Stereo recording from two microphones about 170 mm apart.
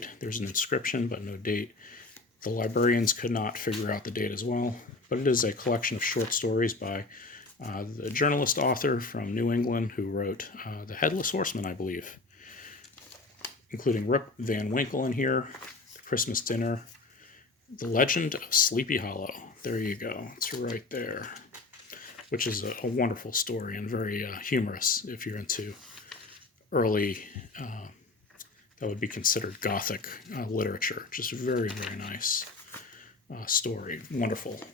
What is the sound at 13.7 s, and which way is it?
Speech, 55° left (ahead or behind).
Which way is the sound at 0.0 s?
55° left (ahead or behind).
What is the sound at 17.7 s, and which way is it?
Speech, 55° left (ahead or behind).